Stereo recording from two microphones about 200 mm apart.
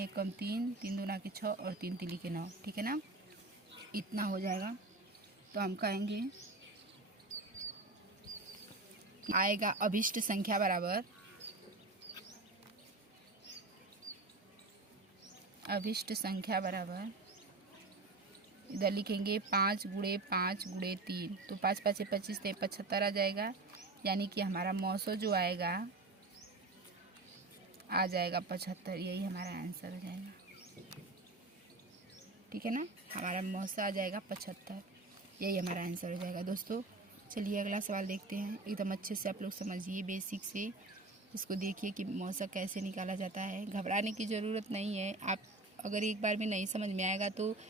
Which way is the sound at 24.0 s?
50° right (ahead or behind).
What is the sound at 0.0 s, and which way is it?
Speech, 50° right (ahead or behind).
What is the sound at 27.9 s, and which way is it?
Speech, 50° right (ahead or behind).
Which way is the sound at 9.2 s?
45° right (ahead or behind).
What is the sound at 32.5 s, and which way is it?
Speech, 45° right (ahead or behind).